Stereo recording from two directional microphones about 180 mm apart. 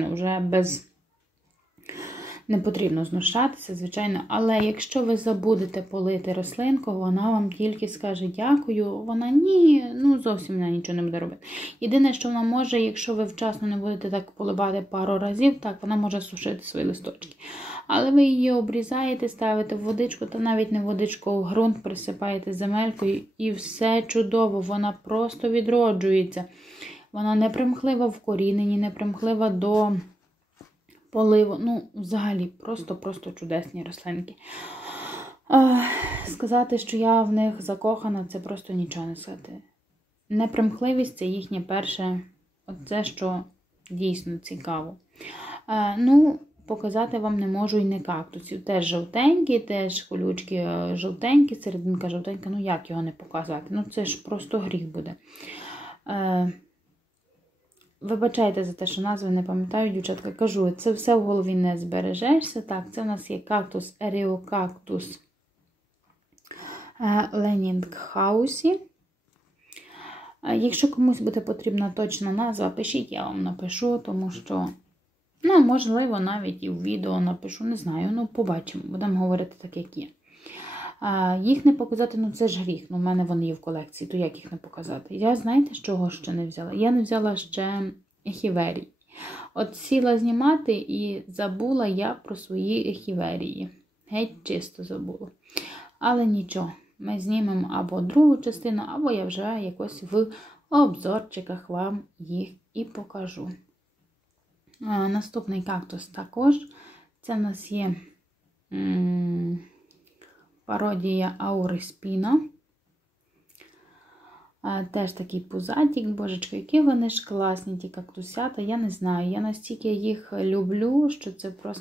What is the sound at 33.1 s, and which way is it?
Speech, 5° right (ahead or behind).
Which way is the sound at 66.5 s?
45° right (ahead or behind).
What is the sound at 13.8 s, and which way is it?
Speech, 40° left (ahead or behind).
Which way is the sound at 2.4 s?
15° right (ahead or behind).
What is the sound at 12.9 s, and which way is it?
A woman's voice, 5° right (ahead or behind).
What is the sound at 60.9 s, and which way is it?
Speech, 10° right (ahead or behind).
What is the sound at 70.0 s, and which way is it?
Speech, 5° right (ahead or behind).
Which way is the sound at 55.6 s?
30° left (ahead or behind).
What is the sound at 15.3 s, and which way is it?
A woman's voice, 5° right (ahead or behind).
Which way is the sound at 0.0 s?
15° right (ahead or behind).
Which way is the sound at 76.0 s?
35° left (ahead or behind).